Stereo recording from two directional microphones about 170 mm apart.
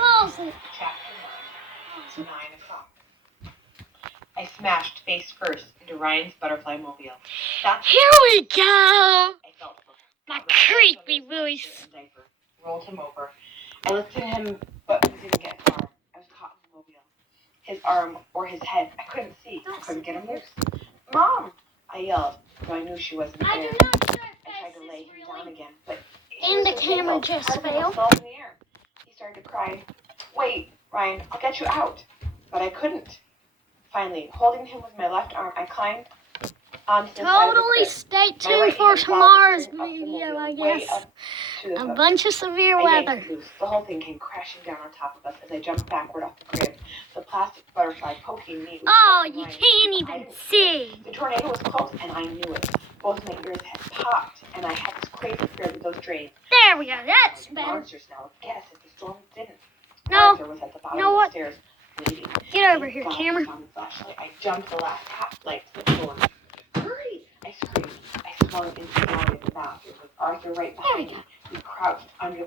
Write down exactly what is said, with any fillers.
Chapter nine. It's nine o'clock. I smashed face first into Ryan's butterfly mobile. That's Here we go! I felt for him. My creepy voice. Rolled him over. I looked at him, but we didn't get far. I was caught in the mobile. His arm or his head. I couldn't see. I couldn't get him loose. Mom! I yelled, so I knew she wasn't there. I do not I tried to lay him really down again, but and the camera just failed. In the air. He started to cry. Wait, Ryan, I'll get you out. But I couldn't. Finally, holding him with my left arm, I climbed onto the Totally stay tuned for tomorrow's video, I guess. A bunch of severe weather. The whole thing came crashing down on top of us as I jumped backward off the crib. The plastic butterfly poking me. Oh, you can't even see. The tornado was close, and I knew it. Both my ears had popped, and I had this crazy fear that those drains. There we go. That's better. Monsters now. Guess if the storm didn't. No. Was at the bottom you know what? Of the stairs, waiting. Get over here, camera. I jumped the last half light to the floor. Hurry! I screamed. I swung into the hallway of the bathroom with Arthur right behind me. We crouched under the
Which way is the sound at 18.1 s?
Centre (ahead or behind).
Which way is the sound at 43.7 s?
Centre (ahead or behind).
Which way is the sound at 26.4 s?
20° left (ahead or behind).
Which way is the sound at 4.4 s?
10° left (ahead or behind).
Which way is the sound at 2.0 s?
40° right (ahead or behind).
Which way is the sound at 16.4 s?
Centre (ahead or behind).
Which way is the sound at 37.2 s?
10° right (ahead or behind).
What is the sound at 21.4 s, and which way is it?
A woman's voice, centre (ahead or behind).